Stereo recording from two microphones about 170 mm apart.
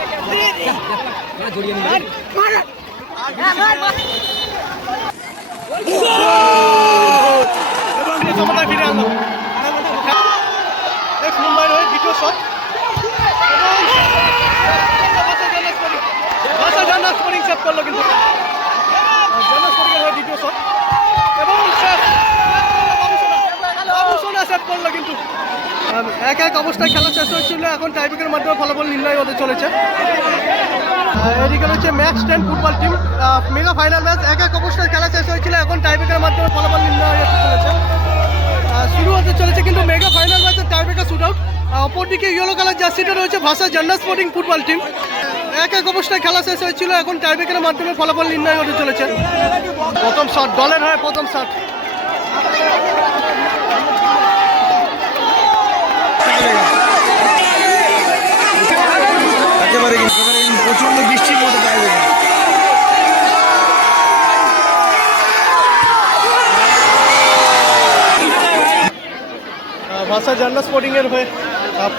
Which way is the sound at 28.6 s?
5° left (ahead or behind).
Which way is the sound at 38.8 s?
10° left (ahead or behind).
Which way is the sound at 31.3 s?
20° right (ahead or behind).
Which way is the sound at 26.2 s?
10° left (ahead or behind).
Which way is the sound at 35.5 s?
Centre (ahead or behind).